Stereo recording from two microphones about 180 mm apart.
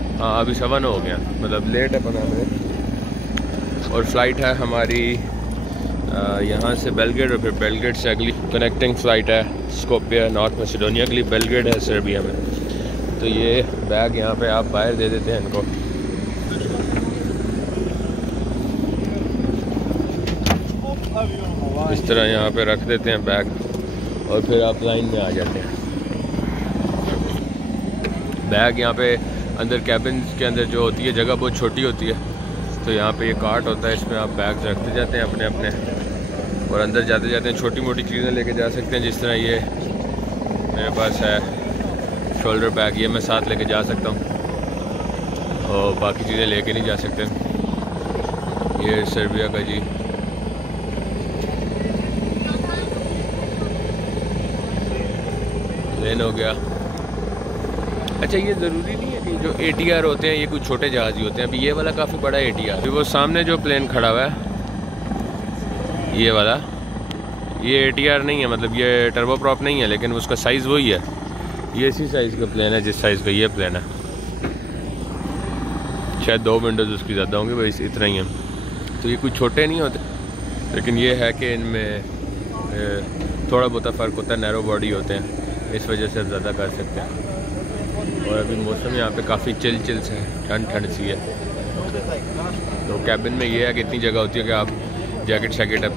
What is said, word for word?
हाँ अभी सवन हो गया, मतलब लेट है पंद्रह मिनट। और फ़्लाइट है हमारी यहाँ से बेलग्रेड और फिर बेलग्रेड से अगली कनेक्टिंग फ़्लाइट है स्कोपिया नॉर्थ मैसेडोनिया के लिए, बेलग्रेड है सर्बिया में। तो ये बैग यहाँ पे आप बाहर दे देते हैं इनको। इस तरह यहाँ पे रख देते हैं बैग और फिर आप लाइन में आ जाते हैं। बैग यहाँ पे अंदर कैबिन के अंदर जो होती है जगह बहुत छोटी होती है, तो यहाँ पे ये कार्ट होता है, इसमें आप बैग रखते जाते हैं अपने अपने और अंदर जाते जाते हैं छोटी मोटी चीज़ें लेके जा सकते हैं। जिस तरह ये मेरे पास है शोल्डर बैग, ये मैं साथ लेके जा सकता हूँ और बाकी चीज़ें लेके नहीं जा सकते। ये सर्बिया का जी प्लेन हो गया। अच्छा ये ज़रूरी नहीं है कि जो ए टी आर होते हैं ये कुछ छोटे जहाज़ ही होते हैं। अभी ये वाला काफ़ी बड़ा ए टी आर, वो सामने जो प्लेन खड़ा हुआ है ये वाला, ये ए टी आर नहीं है, मतलब ये टर्बो प्रॉप नहीं है, लेकिन उसका साइज़ वही है। ये इसी साइज़ का प्लेन है जिस साइज़ का ये प्लेन है। शायद दो विंडोज़ उसकी ज़्यादा होंगी, बस इतना ही है। तो ये कुछ छोटे नहीं होते, लेकिन ये है कि इनमें थोड़ा बहुत फ़र्क होता है, नैरो बॉडी होते हैं, इस वजह से ज़्यादा कर सकते हैं। और अभी मौसम यहाँ पे काफ़ी चिल चिल से है, ठंड ठंड सी है। तो कैबिन में ये है कि इतनी जगह होती है कि आप जैकेट शैकेट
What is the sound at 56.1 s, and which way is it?
Speech, centre (ahead or behind).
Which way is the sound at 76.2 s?
5° right (ahead or behind).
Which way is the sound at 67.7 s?
Centre (ahead or behind).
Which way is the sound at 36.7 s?
Centre (ahead or behind).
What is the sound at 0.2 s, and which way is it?
Speech, 5° left (ahead or behind).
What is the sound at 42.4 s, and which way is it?
Speech, 5° left (ahead or behind).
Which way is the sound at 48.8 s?
Centre (ahead or behind).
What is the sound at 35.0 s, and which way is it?
Speech, 5° left (ahead or behind).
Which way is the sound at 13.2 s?
10° left (ahead or behind).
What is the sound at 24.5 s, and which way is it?
Speech, 30° left (ahead or behind).